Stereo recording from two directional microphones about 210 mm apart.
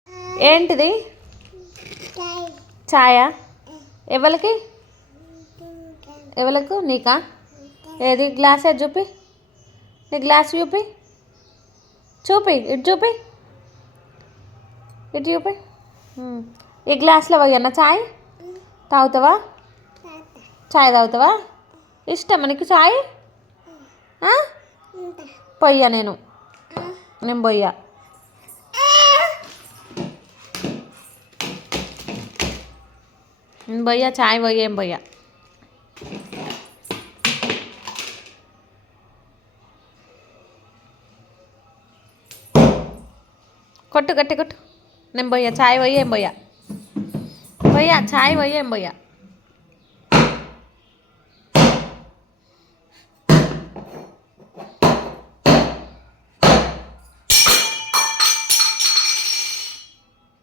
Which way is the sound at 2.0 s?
20° right (ahead or behind).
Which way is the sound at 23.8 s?
15° right (ahead or behind).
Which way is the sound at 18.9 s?
15° right (ahead or behind).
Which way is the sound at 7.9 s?
15° right (ahead or behind).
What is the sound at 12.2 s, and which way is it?
Music, 15° right (ahead or behind).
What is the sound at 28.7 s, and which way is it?
Babbling, 20° right (ahead or behind).